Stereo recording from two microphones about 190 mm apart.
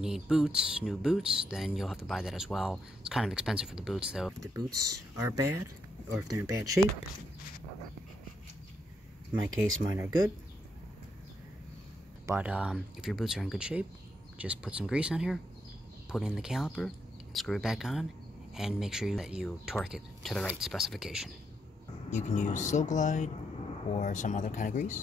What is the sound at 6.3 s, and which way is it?
Speech, 15° right (ahead or behind).